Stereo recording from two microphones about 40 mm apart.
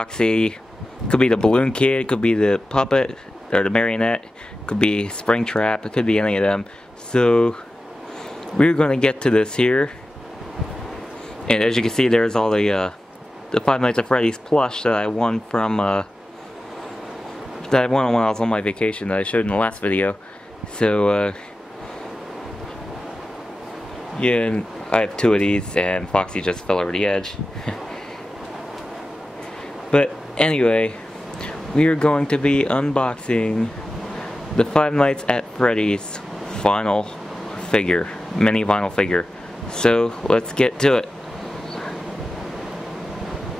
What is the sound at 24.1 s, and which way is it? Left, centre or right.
Speech, left.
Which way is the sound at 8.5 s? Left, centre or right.
Left.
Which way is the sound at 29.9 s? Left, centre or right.
Left.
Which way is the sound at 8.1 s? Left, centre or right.
Centre.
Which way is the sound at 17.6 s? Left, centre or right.
Centre.